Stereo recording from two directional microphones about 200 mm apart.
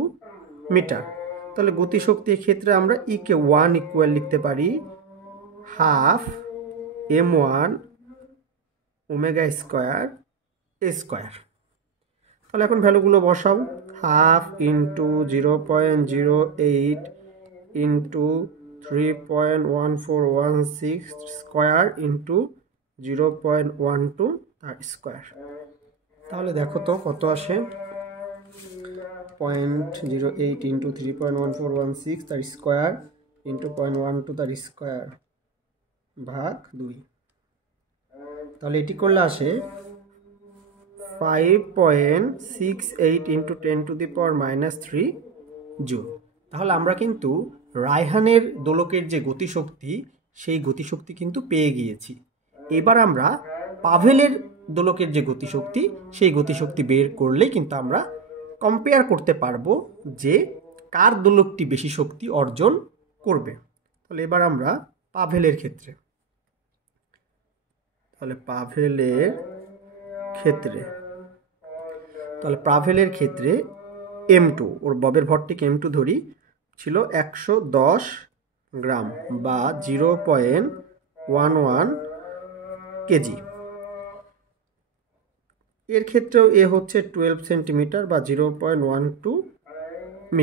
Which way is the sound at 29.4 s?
20° right (ahead or behind).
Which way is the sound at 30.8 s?
20° right (ahead or behind).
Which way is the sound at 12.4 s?
40° right (ahead or behind).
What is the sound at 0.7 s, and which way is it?
Speech, 45° right (ahead or behind).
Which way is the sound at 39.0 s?
25° right (ahead or behind).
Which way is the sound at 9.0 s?
45° right (ahead or behind).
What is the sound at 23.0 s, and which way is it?
Speech, 40° right (ahead or behind).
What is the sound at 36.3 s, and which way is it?
Speech, 20° right (ahead or behind).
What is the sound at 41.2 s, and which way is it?
Speech, 40° right (ahead or behind).